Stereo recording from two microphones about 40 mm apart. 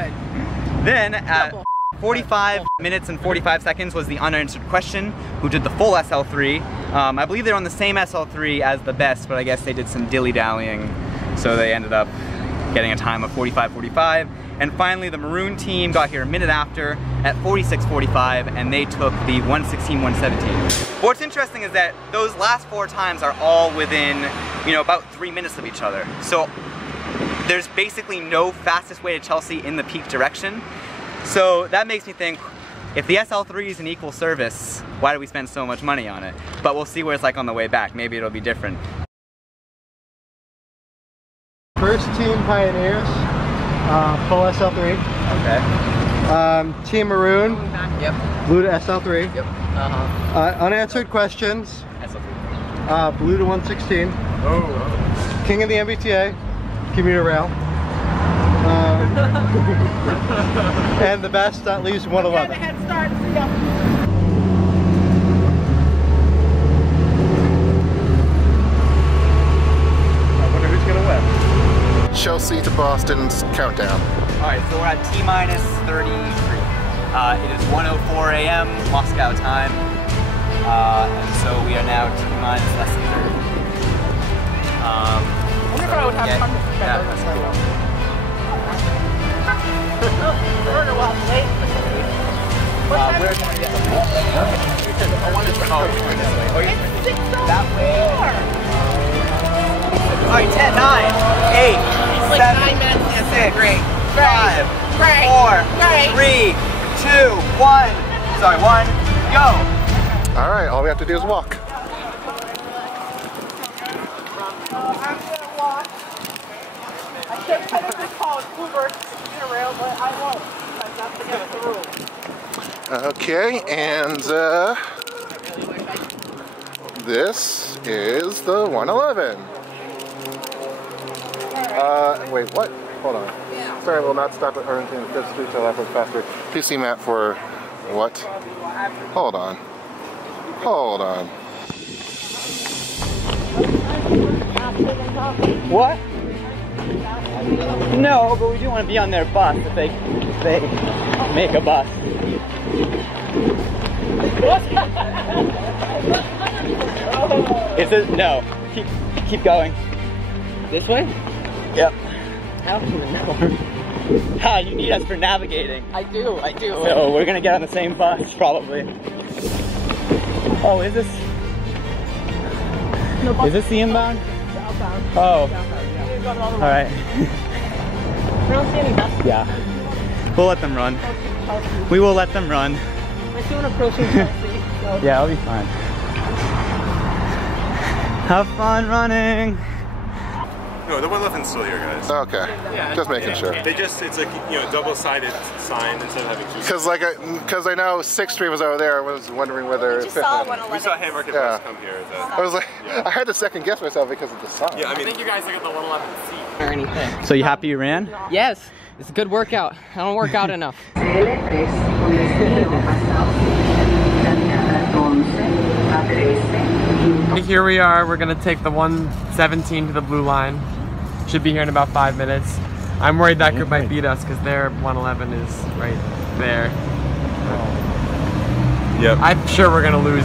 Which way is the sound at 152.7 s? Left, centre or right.
Left.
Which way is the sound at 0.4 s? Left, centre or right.
Centre.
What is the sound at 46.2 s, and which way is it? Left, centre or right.
Speech, left.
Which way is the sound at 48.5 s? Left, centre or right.
Left.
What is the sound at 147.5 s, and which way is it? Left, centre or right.
Speech, left.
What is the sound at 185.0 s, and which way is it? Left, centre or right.
Speech, centre.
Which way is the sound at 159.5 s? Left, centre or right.
Right.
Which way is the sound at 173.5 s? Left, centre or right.
Left.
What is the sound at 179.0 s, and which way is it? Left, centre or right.
Speech, left.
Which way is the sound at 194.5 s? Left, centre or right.
Left.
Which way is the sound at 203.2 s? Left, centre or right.
Right.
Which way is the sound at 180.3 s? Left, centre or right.
Centre.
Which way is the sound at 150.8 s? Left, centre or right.
Left.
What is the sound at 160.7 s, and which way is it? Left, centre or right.
Speech, left.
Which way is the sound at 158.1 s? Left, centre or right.
Centre.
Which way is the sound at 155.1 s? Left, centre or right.
Left.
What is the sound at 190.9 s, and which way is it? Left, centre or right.
Speech, left.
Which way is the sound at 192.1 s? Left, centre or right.
Centre.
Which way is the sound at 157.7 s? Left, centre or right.
Right.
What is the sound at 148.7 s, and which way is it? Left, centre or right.
Speech, right.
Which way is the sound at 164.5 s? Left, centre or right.
Left.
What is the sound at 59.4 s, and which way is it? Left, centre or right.
Speech, centre.